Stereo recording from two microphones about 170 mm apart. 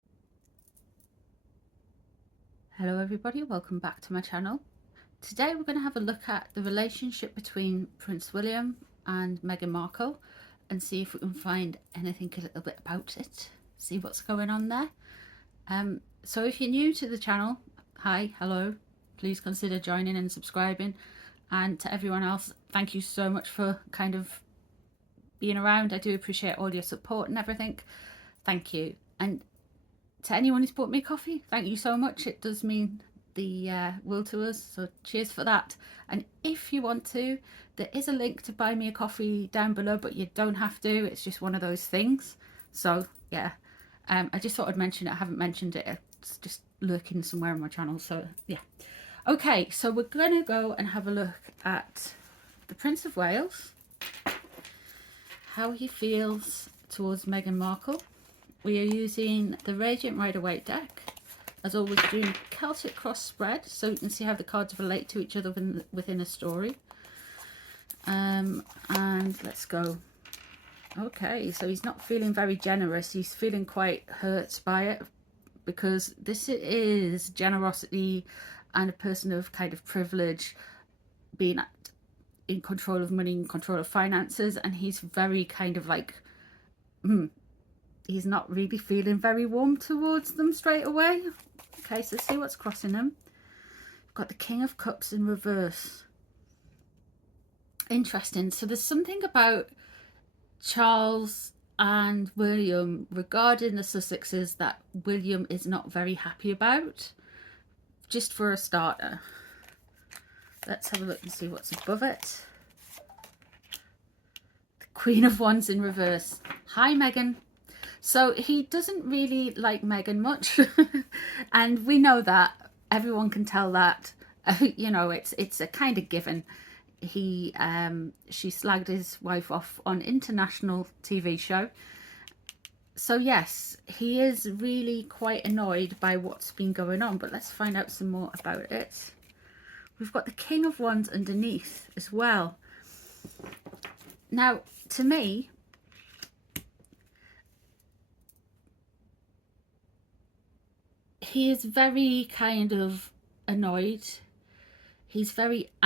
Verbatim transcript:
Hello everybody, welcome back to my channel. Today we're going to have a look at the relationship between Prince William and Meghan Markle and see if we can find anything a little bit about it, see what's going on there. Um, so if you're new to the channel, hi, hello, please consider joining and subscribing, and to everyone else, thank you so much for kind of being around. I do appreciate all your support and everything, thank you. And to anyone who's bought me coffee, thank you so much. It does mean the uh, world to us, so cheers for that. And if you want to, there is a link to buy me a coffee down below, but you don't have to. It's just one of those things. So yeah, um, I just thought I'd mention it. I haven't mentioned it. It's just lurking somewhere on my channel. So yeah. Okay, so we're going to go and have a look at the Prince of Wales, how he feels towards Meghan Markle. We are using the Radiant Rider-Waite deck, as always doing Celtic cross spread, so you can see how the cards relate to each other within, within a story. Um, and let's go. Okay, so he's not feeling very generous. He's feeling quite hurt by it, because this is generosity and a person of kind of privilege being in control of money, in control of finances, and he's very kind of like, hmm, he's not really feeling very warm towards them straight away. Okay, so let's see what's crossing them. We've got the King of Cups in reverse. Interesting. So there's something about Charles and William regarding the Sussexes that William is not very happy about, just for a starter. Let's have a look and see what's above it. The Queen of Wands in reverse. Hi, Meghan. So he doesn't really like Meghan much, and we know that. Everyone can tell that. Uh, you know, it's it's a kind of given. He um, she slagged his wife off on international T V show. So yes, he is really quite annoyed by what's been going on. But let's find out some more about it. We've got the King of Wands underneath as well. Now, to me, he is very kind of annoyed. He's very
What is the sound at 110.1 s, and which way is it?
Scissors, 10° right (ahead or behind).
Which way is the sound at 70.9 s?
15° right (ahead or behind).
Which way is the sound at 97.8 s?
25° right (ahead or behind).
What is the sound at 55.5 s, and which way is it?
Speech, 25° right (ahead or behind).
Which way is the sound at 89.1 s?
20° right (ahead or behind).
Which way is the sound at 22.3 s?
30° right (ahead or behind).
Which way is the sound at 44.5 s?
30° right (ahead or behind).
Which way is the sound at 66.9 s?
25° right (ahead or behind).